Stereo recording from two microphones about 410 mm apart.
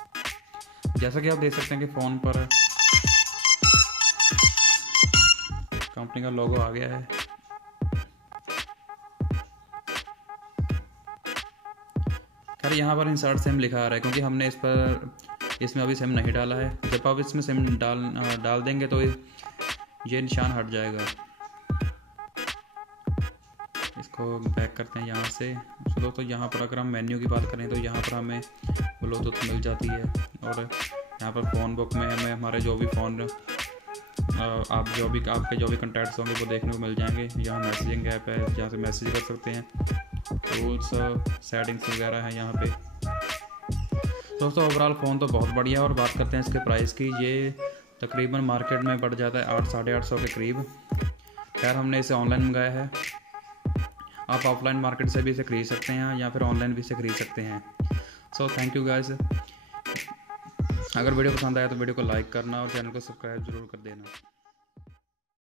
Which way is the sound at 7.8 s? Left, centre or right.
Centre.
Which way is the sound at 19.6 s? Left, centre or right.
Centre.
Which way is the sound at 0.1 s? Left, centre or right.
Centre.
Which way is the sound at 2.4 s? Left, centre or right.
Centre.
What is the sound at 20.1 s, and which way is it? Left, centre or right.
Speech, centre.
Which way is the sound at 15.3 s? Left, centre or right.
Centre.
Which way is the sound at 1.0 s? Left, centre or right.
Centre.